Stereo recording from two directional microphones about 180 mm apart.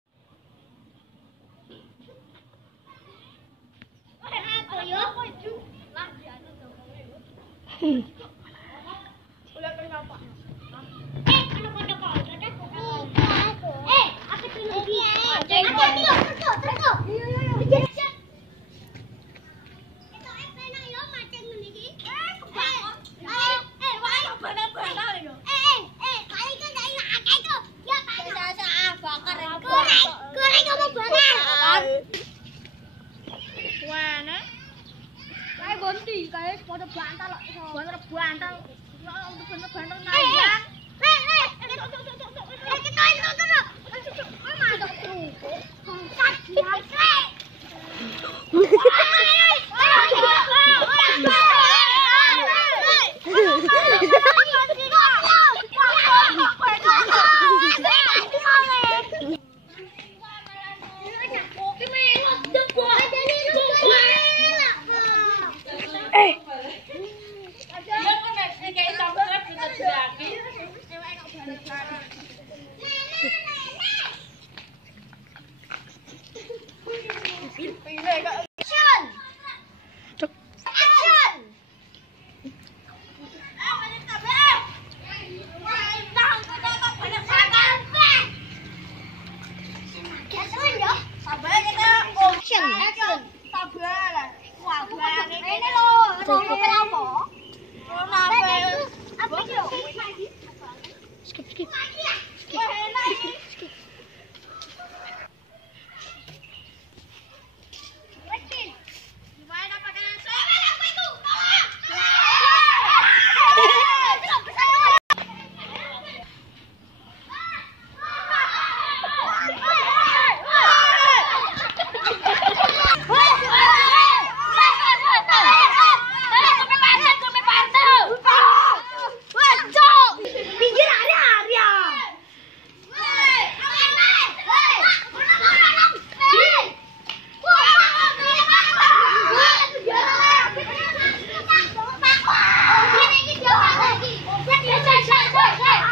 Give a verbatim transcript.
Udah kenapa? Eh, anak pada kau, ada kau. Eh, apa tu lagi? Terus, terus, terus. Yo yo yo. Itu apa nak yo macam ni? Eh, kebak. Eh, eh, why? Benar-benar yo. Eh, eh, eh, kali kan dah nak akak tu. Ya, tak ada bakar. Goreng, goreng kamu bakar. Mana? Cái bốn tỷ cái có tập đoàn ta lại có tập đoàn ta nó tập đoàn tập đoàn nó này ra này này cái cái cái cái cái nó nó nó mà độc thủ không cắt gì hết đấy skip skip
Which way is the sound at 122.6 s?
15° left (ahead or behind).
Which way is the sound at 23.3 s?
5° left (ahead or behind).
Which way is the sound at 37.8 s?
5° right (ahead or behind).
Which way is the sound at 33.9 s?
10° right (ahead or behind).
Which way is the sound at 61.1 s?
55° left (ahead or behind).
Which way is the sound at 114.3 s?
Centre (ahead or behind).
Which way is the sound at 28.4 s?
Centre (ahead or behind).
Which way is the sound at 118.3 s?
5° left (ahead or behind).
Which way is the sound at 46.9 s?
15° right (ahead or behind).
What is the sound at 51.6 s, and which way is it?
Crowd, 5° left (ahead or behind).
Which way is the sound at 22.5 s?
Centre (ahead or behind).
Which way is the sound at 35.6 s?
15° right (ahead or behind).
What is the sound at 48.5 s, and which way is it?
Children playing, 5° right (ahead or behind).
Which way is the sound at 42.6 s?
10° right (ahead or behind).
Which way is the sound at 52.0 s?
5° left (ahead or behind).